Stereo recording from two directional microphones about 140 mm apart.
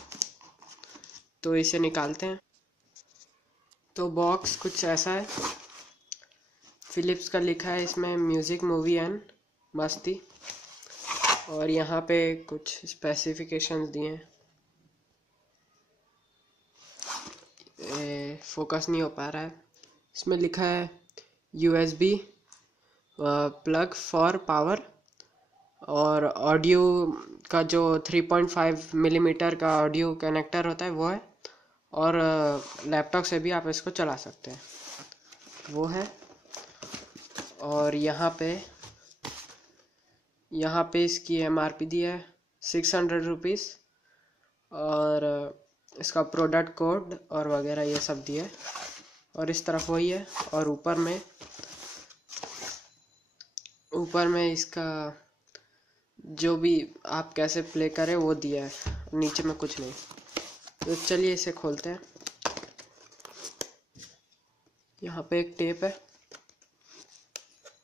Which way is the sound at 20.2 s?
35° right (ahead or behind).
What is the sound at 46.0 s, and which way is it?
Speech, 10° left (ahead or behind).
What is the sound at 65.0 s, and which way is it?
Speech, 15° left (ahead or behind).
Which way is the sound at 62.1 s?
10° right (ahead or behind).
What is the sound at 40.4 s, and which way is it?
Speech, 10° left (ahead or behind).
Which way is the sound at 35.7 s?
25° right (ahead or behind).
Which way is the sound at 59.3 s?
5° right (ahead or behind).